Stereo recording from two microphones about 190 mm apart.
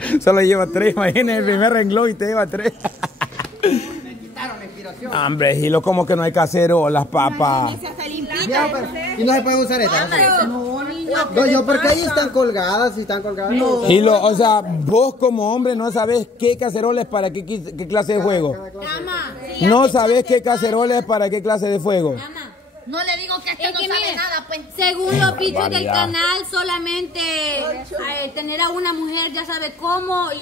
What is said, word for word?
Solo lleva tres, imagínense, el primer renglón y te lleva tres. Me quitaron la inspiración. Hombre, Gilo, como que no hay cacerolas, papá. ¿Y no se pueden usar estas? No, niño. No, yo, porque ahí están colgadas, si están colgadas. No. Gilo, o sea, vos como hombre no sabés qué cacerolas para qué, qué clase de juego. No sabés qué cacerolas para qué clase de fuego. No le digo que este es no que sabe mire, nada, pues. Según los bichos del canal, solamente eh, tener a una mujer ya sabe cómo.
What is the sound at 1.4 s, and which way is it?
Speech, 25° left (ahead or behind).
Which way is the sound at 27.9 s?
10° left (ahead or behind).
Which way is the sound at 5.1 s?
25° left (ahead or behind).